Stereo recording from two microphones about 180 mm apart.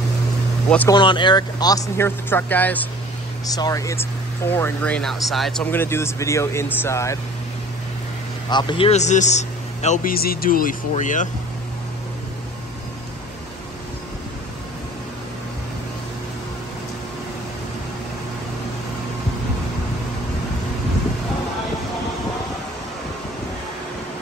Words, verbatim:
What's going on, Eric? Austin here with the truck guys. Sorry, it's pouring rain outside, so I'm gonna do this video inside. Uh, but here's this L B Z dually for you.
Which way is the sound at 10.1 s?
55° left (ahead or behind).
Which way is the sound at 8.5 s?
25° left (ahead or behind).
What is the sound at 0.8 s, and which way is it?
Speech, 25° left (ahead or behind).